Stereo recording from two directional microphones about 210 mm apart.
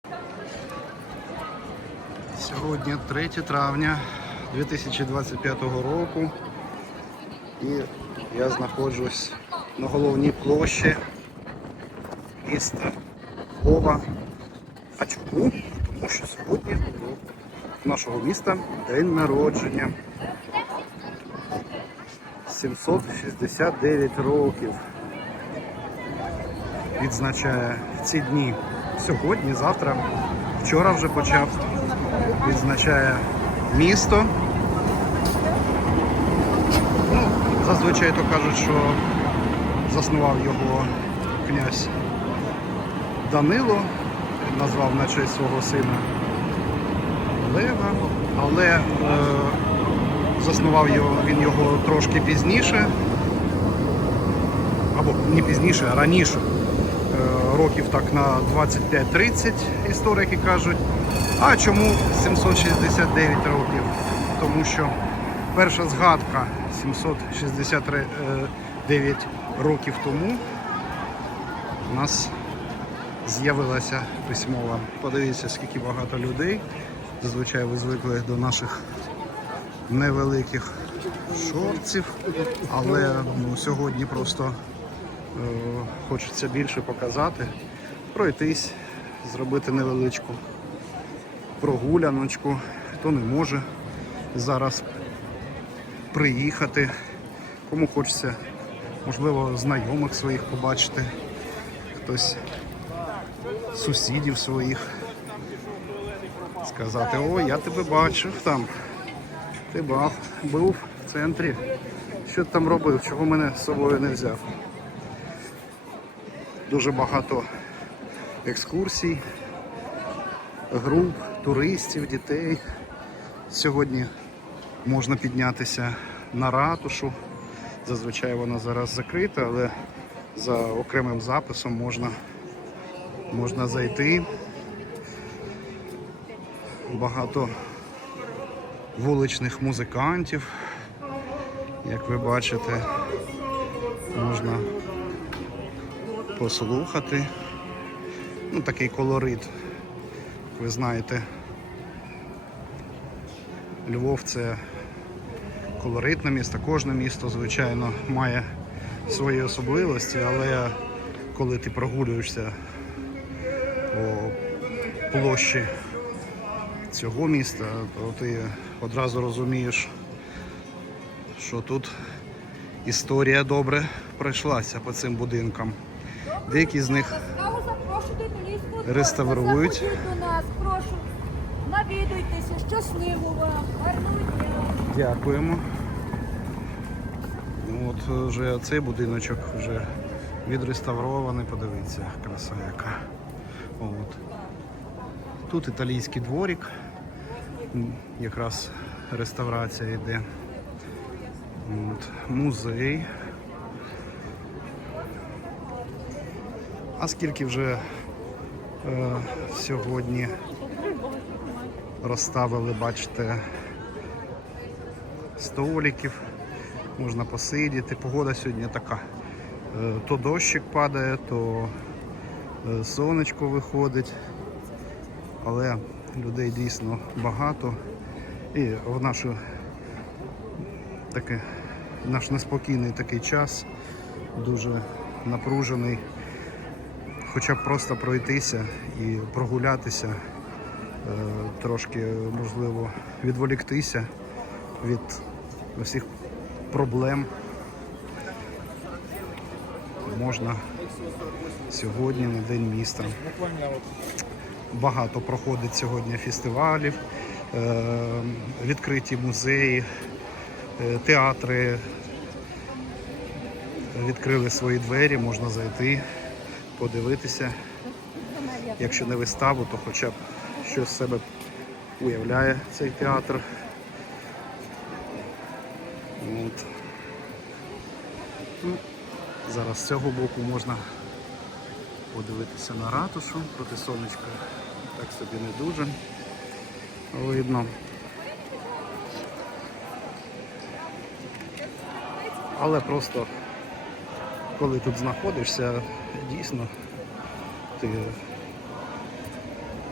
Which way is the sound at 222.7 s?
15° left (ahead or behind).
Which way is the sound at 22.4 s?
10° left (ahead or behind).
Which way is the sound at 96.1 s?
15° left (ahead or behind).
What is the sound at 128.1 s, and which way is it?
Speech, centre (ahead or behind).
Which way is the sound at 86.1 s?
5° left (ahead or behind).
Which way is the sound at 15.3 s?
5° left (ahead or behind).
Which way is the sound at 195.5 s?
5° left (ahead or behind).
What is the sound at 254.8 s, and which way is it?
Speech, 10° left (ahead or behind).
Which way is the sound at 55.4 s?
Centre (ahead or behind).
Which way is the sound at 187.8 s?
Centre (ahead or behind).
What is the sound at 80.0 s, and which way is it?
Speech, 15° left (ahead or behind).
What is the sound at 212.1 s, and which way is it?
Speech, 10° left (ahead or behind).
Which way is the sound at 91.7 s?
5° left (ahead or behind).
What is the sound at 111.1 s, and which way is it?
Speech, 10° left (ahead or behind).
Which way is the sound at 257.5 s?
50° left (ahead or behind).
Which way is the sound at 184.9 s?
10° right (ahead or behind).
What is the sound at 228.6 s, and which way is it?
Speech, 10° left (ahead or behind).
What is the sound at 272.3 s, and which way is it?
Speech, 10° left (ahead or behind).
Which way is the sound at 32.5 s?
10° left (ahead or behind).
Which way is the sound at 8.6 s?
5° left (ahead or behind).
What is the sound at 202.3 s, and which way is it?
Speech, 10° left (ahead or behind).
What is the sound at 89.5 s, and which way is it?
Speech, 5° left (ahead or behind).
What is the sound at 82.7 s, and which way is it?
Speech, 15° left (ahead or behind).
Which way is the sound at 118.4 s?
10° left (ahead or behind).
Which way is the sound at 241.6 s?
5° left (ahead or behind).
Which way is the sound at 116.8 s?
10° left (ahead or behind).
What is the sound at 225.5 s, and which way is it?
Speech, 15° left (ahead or behind).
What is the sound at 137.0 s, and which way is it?
Speech, 10° left (ahead or behind).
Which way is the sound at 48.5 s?
5° left (ahead or behind).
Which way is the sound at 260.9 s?
10° left (ahead or behind).